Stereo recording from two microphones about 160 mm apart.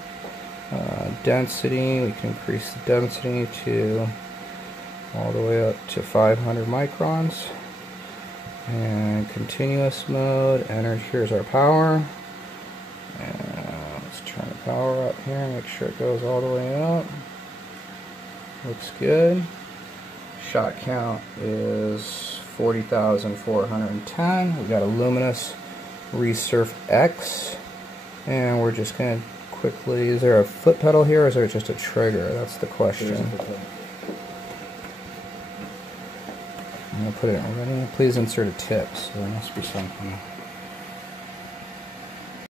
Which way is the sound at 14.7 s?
15° left (ahead or behind).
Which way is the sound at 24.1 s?
15° left (ahead or behind).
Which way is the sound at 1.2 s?
15° left (ahead or behind).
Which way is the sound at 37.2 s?
25° left (ahead or behind).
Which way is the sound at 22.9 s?
10° right (ahead or behind).